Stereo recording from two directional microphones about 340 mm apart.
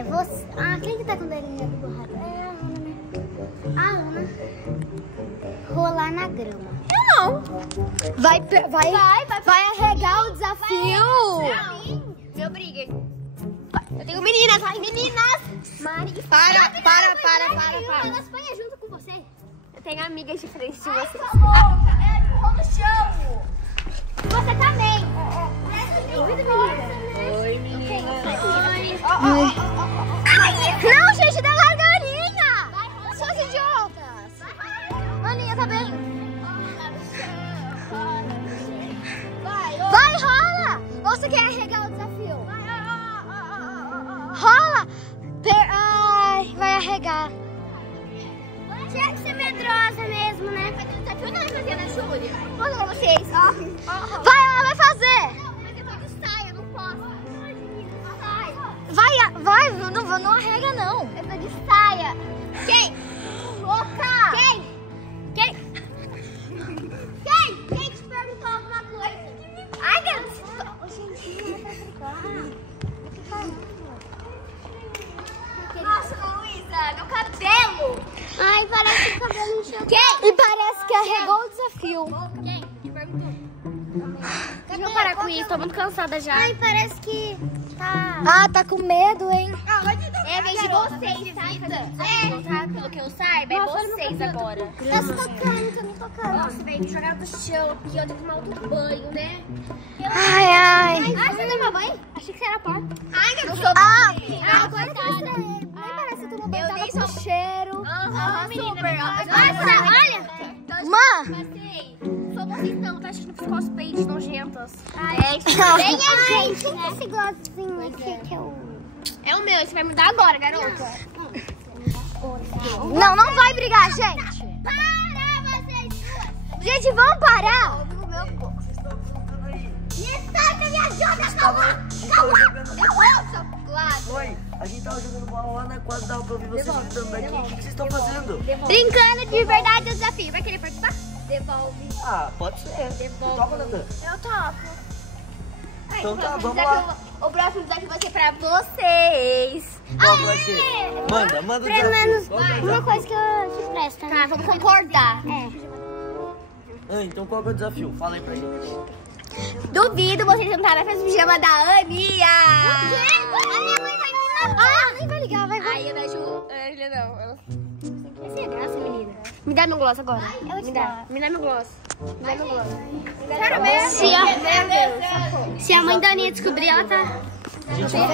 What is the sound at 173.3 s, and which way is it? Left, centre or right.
A child's voice, centre.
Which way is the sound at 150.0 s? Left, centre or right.
Centre.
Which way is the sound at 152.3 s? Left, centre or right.
Left.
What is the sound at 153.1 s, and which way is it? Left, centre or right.
Speech, centre.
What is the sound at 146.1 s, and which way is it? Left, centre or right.
Speech, right.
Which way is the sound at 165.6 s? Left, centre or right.
Right.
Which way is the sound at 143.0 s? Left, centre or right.
Right.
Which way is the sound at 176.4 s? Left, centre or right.
Right.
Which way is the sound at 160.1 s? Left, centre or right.
Centre.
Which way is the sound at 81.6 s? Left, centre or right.
Right.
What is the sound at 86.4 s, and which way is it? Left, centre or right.
Speech, right.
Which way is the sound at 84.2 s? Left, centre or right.
Centre.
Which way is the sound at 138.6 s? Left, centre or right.
Right.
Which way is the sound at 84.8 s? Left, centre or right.
Centre.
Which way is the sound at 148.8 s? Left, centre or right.
Centre.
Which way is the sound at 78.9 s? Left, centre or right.
Centre.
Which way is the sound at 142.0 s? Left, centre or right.
Centre.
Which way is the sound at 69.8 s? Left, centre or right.
Centre.